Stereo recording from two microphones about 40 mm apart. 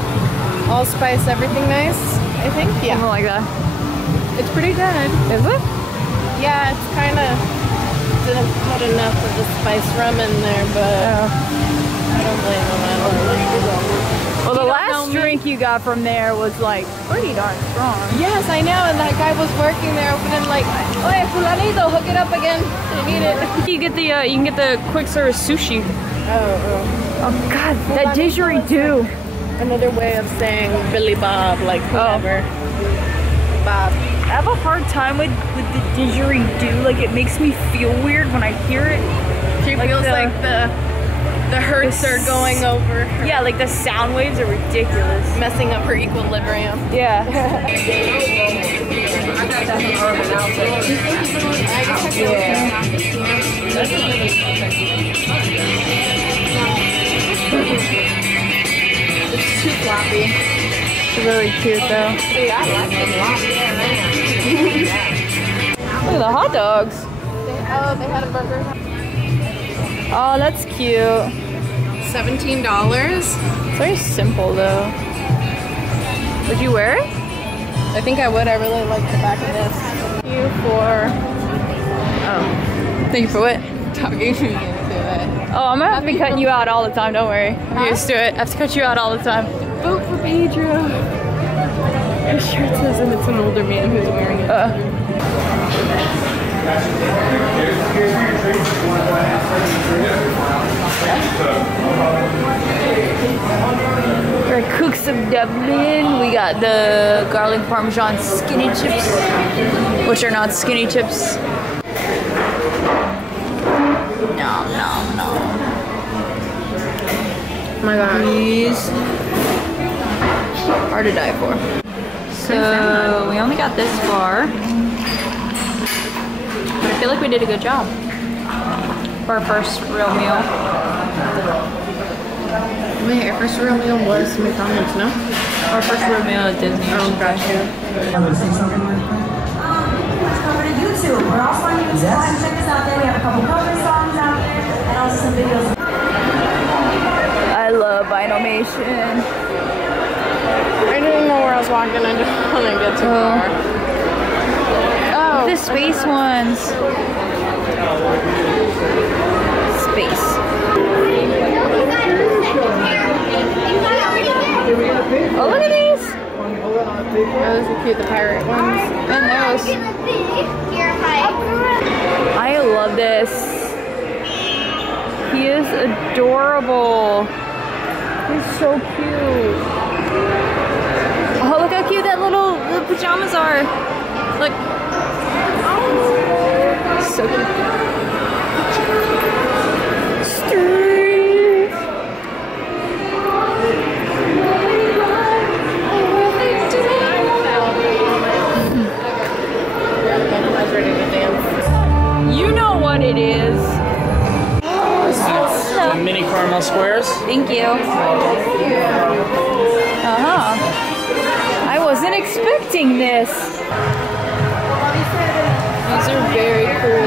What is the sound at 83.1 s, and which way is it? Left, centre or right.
A woman's voice, centre.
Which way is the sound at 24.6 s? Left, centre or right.
Centre.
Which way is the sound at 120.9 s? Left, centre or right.
Centre.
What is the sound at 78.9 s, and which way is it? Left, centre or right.
Speech, centre.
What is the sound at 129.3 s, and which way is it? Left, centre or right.
Speech, centre.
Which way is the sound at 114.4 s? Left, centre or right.
Centre.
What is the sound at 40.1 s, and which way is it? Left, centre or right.
Speech, left.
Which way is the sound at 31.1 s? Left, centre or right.
Right.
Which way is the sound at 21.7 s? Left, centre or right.
Centre.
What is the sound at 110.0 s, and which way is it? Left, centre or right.
Speech, centre.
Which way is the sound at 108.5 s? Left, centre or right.
Centre.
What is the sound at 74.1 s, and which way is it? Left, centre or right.
Speech, right.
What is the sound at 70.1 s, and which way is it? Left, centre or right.
Speech, right.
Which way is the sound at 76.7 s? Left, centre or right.
Right.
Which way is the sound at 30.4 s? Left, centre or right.
Right.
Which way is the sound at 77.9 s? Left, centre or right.
Centre.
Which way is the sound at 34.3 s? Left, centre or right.
Centre.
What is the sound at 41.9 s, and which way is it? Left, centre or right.
Speech, centre.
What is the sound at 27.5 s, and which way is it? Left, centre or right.
A woman's voice, right.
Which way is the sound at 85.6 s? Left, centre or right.
Centre.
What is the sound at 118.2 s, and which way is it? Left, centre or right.
Speech, centre.